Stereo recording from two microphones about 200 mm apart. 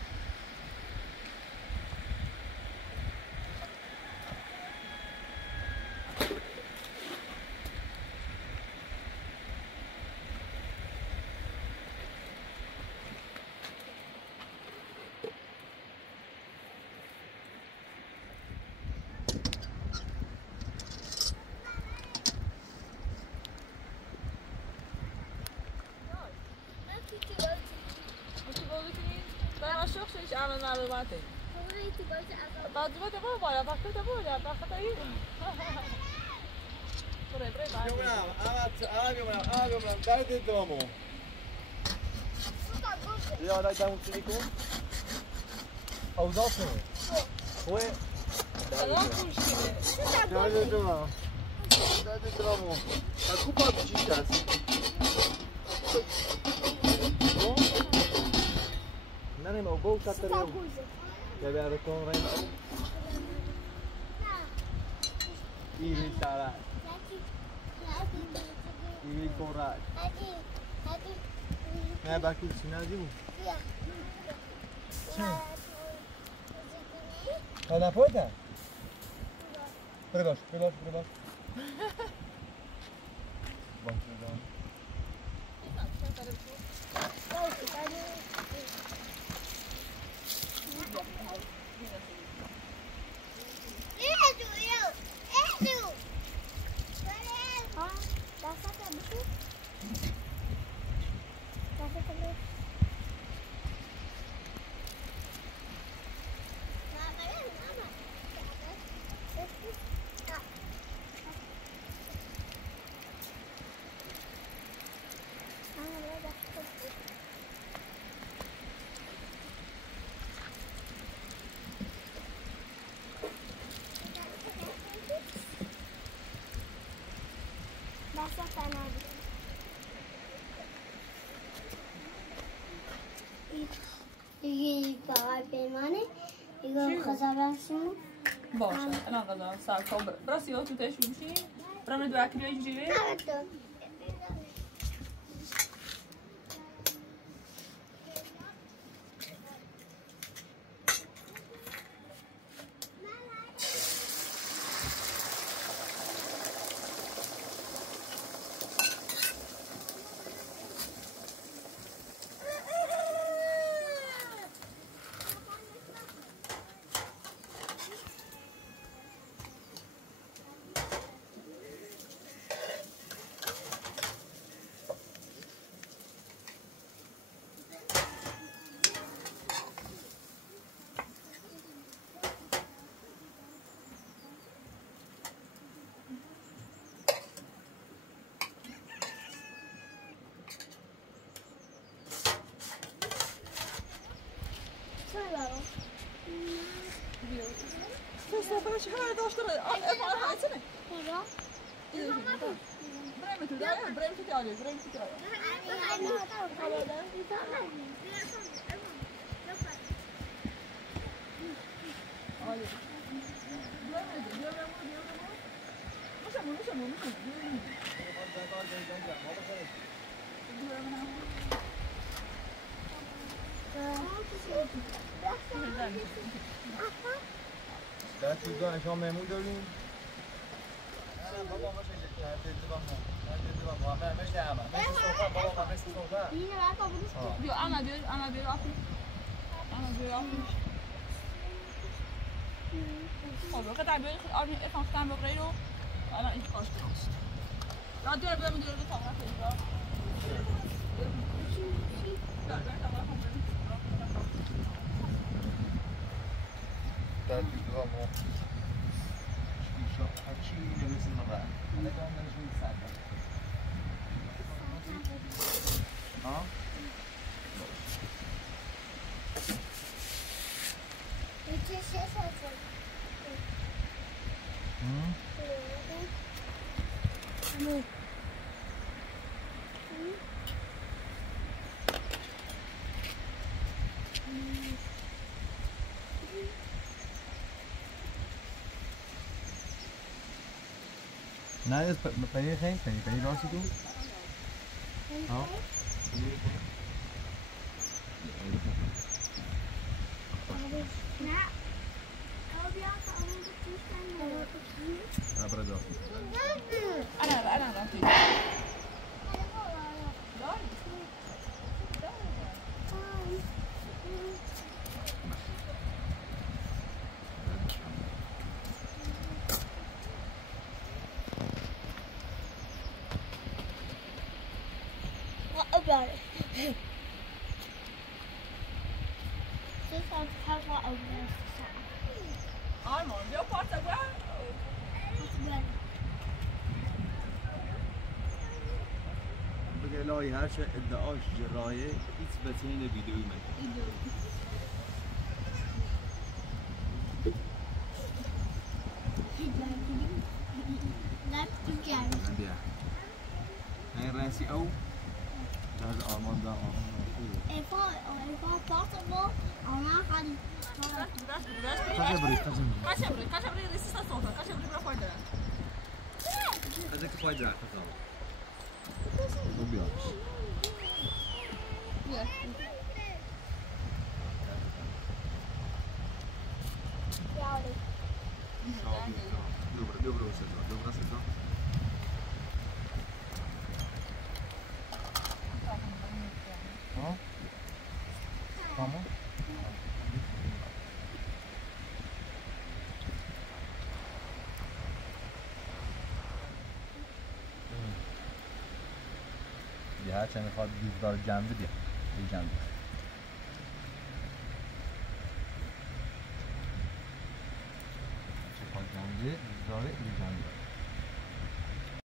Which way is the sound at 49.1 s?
10° left (ahead or behind).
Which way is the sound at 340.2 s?
10° right (ahead or behind).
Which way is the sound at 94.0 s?
35° left (ahead or behind).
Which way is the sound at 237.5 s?
5° left (ahead or behind).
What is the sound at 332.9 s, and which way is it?
Speech, 5° right (ahead or behind).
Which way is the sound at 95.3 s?
40° left (ahead or behind).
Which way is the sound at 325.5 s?
45° right (ahead or behind).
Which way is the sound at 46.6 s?
Centre (ahead or behind).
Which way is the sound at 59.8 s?
15° right (ahead or behind).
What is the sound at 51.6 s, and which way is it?
Rub, 25° left (ahead or behind).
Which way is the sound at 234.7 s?
35° right (ahead or behind).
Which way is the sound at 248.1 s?
10° left (ahead or behind).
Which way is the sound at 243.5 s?
30° left (ahead or behind).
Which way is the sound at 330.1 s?
35° right (ahead or behind).